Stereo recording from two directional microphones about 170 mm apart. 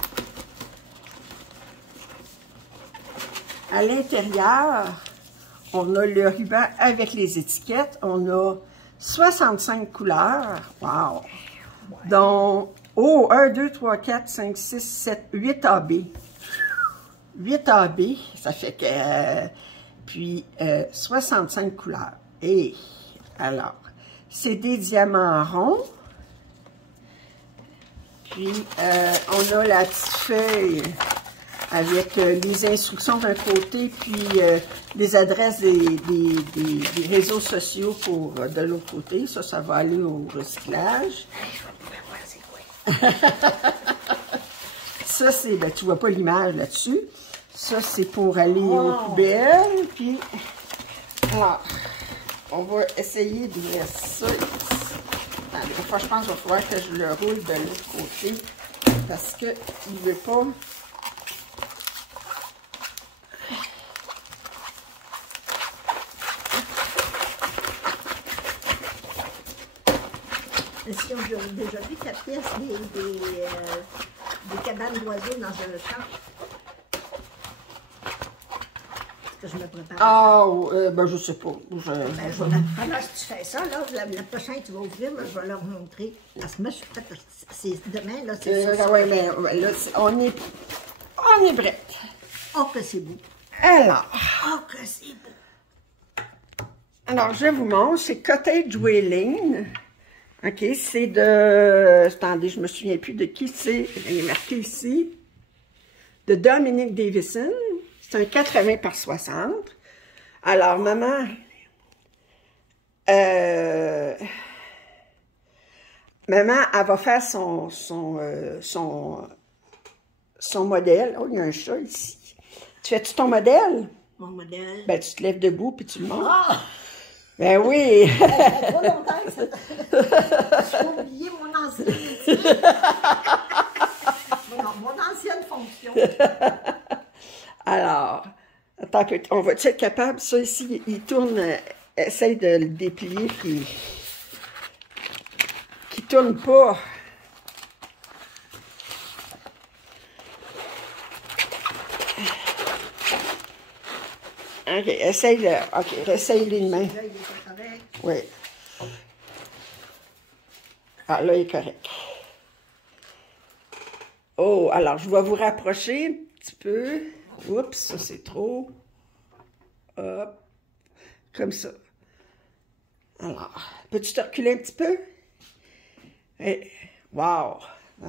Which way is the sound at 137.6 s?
5° right (ahead or behind).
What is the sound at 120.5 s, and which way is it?
Speech, 15° left (ahead or behind).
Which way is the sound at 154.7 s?
Centre (ahead or behind).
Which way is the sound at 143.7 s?
10° left (ahead or behind).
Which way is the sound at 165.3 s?
10° right (ahead or behind).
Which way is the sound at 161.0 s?
5° right (ahead or behind).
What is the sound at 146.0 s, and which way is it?
Speech, centre (ahead or behind).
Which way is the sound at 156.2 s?
Centre (ahead or behind).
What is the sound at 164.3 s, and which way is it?
Speech, centre (ahead or behind).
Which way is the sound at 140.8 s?
5° right (ahead or behind).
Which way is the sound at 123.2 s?
5° left (ahead or behind).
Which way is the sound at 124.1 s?
20° left (ahead or behind).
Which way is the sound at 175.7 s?
10° right (ahead or behind).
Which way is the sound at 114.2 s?
10° left (ahead or behind).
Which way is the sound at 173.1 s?
15° right (ahead or behind).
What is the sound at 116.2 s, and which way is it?
Speech, 15° left (ahead or behind).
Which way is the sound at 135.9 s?
Centre (ahead or behind).